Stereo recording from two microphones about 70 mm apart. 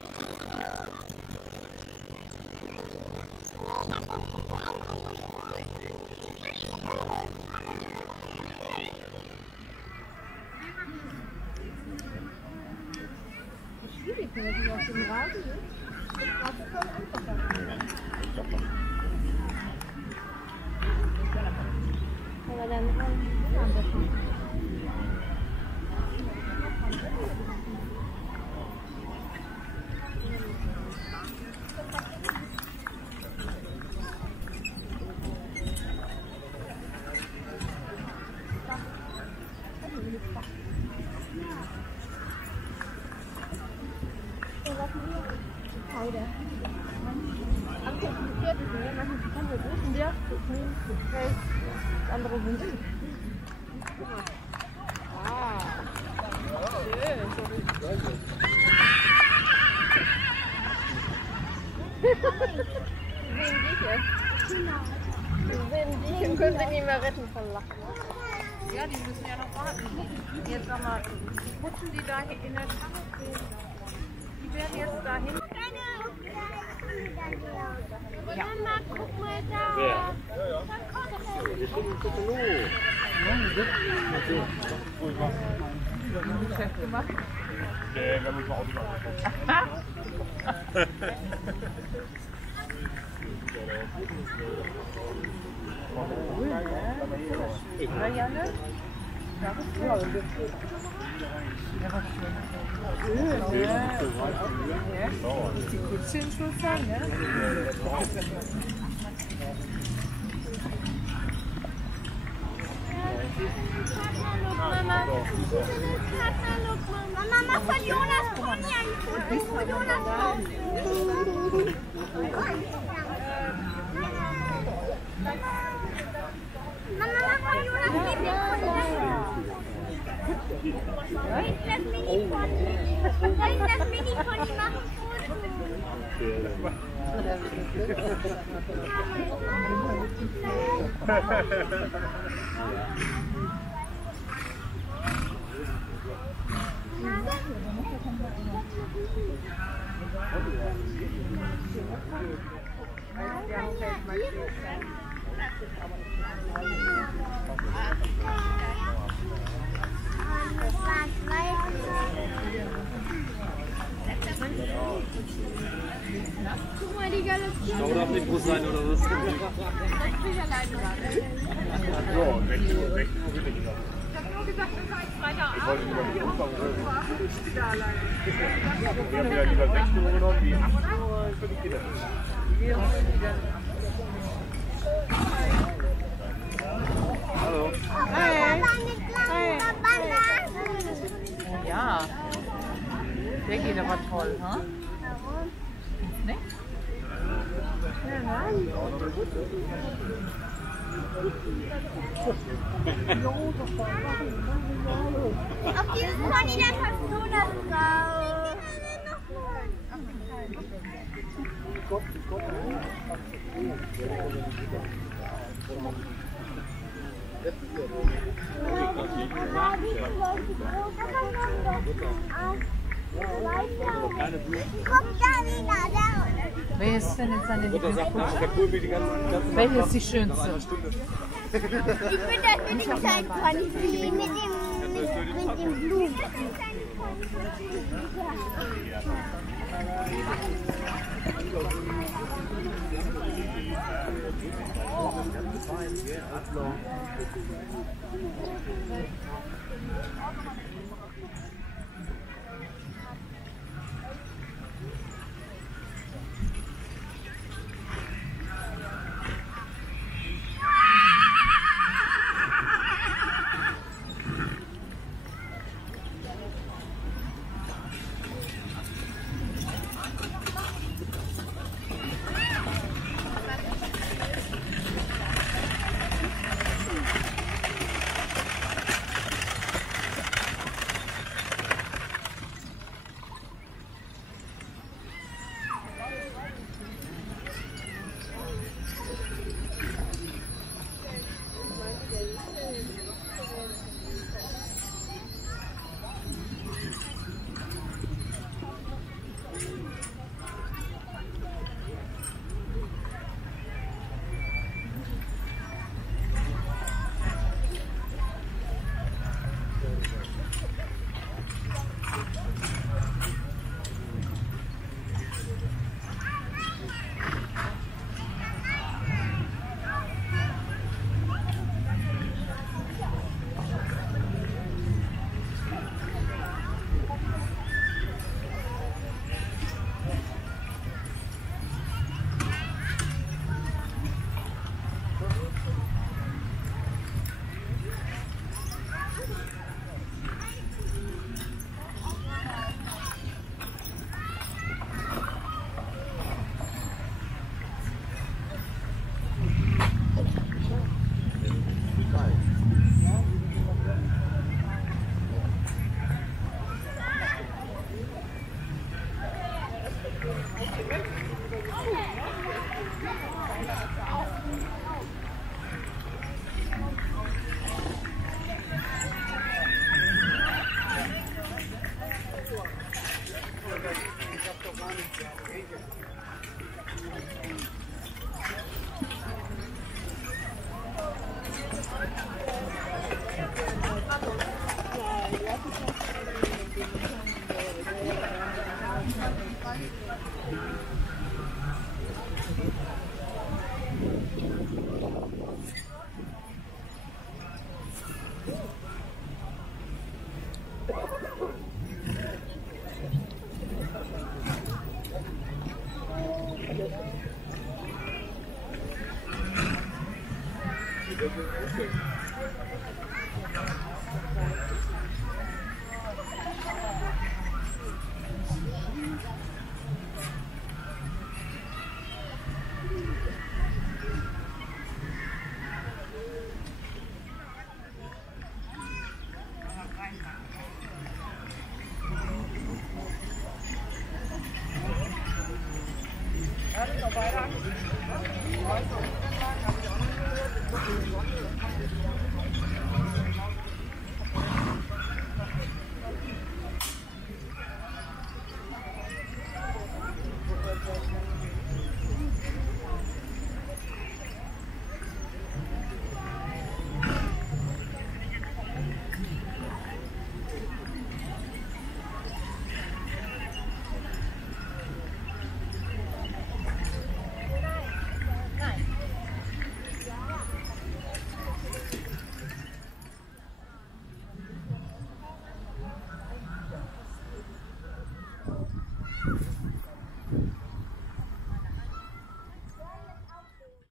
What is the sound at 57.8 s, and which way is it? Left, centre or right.
Horse, left.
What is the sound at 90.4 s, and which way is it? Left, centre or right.
Speech, centre.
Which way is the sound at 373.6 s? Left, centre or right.
Centre.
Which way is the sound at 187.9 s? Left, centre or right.
Centre.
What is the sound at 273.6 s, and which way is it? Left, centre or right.
Vehicle, left.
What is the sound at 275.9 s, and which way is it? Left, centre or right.
Music, left.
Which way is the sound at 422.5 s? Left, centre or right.
Centre.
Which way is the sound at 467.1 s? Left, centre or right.
Centre.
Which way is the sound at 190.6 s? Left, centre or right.
Centre.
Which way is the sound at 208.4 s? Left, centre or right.
Centre.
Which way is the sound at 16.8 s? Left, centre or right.
Centre.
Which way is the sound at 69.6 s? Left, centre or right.
Centre.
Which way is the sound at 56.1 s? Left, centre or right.
Left.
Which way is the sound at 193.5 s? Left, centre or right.
Centre.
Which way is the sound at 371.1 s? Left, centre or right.
Left.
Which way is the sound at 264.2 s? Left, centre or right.
Left.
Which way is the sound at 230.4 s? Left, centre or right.
Centre.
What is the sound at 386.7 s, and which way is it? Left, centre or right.
Clip-clop, left.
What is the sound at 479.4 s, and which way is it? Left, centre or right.
Dog, centre.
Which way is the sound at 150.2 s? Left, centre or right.
Centre.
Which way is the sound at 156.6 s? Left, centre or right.
Centre.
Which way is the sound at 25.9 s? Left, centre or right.
Left.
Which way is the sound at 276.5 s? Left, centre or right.
Centre.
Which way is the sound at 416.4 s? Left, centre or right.
Centre.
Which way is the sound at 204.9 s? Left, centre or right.
Left.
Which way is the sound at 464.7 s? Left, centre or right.
Centre.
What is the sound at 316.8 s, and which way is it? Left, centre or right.
Music, centre.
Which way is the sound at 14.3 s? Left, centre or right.
Left.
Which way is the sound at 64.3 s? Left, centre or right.
Left.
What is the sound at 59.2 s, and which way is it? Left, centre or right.
Neigh, left.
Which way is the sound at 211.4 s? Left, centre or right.
Centre.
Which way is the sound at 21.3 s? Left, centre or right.
Left.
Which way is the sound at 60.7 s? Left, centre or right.
Left.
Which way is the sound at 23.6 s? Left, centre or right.
Left.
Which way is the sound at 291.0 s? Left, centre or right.
Left.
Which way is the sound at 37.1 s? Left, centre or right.
Left.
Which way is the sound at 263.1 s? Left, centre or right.
Left.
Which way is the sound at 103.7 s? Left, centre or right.
Centre.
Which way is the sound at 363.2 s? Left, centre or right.
Centre.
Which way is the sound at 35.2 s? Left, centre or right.
Left.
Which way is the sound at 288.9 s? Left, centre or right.
Centre.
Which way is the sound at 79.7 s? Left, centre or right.
Centre.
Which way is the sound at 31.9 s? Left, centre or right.
Left.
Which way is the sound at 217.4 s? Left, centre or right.
Centre.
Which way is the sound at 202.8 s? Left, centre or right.
Left.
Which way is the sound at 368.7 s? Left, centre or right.
Left.